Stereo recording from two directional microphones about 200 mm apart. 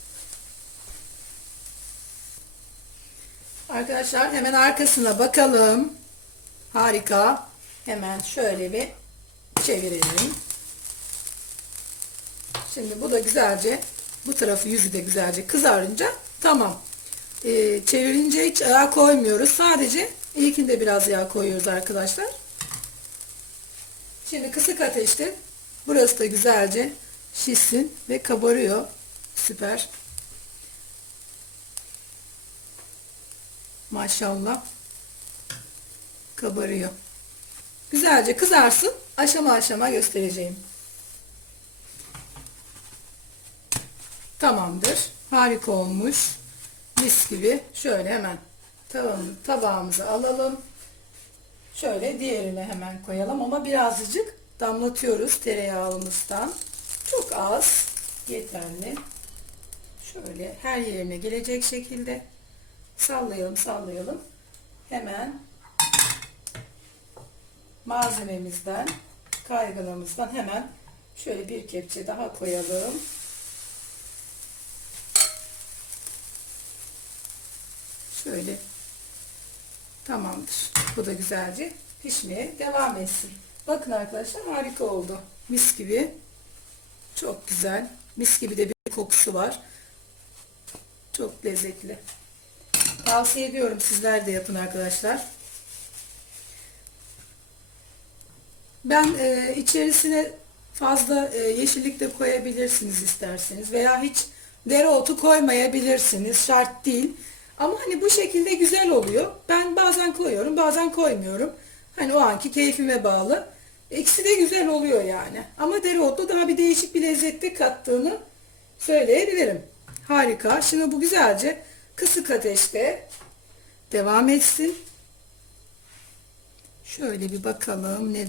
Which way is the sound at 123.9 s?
55° left (ahead or behind).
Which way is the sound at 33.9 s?
55° left (ahead or behind).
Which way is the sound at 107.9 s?
50° left (ahead or behind).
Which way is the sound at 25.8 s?
50° left (ahead or behind).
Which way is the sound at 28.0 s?
50° left (ahead or behind).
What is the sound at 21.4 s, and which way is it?
Speech, 60° left (ahead or behind).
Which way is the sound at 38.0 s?
50° left (ahead or behind).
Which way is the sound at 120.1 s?
50° left (ahead or behind).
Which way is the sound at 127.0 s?
50° left (ahead or behind).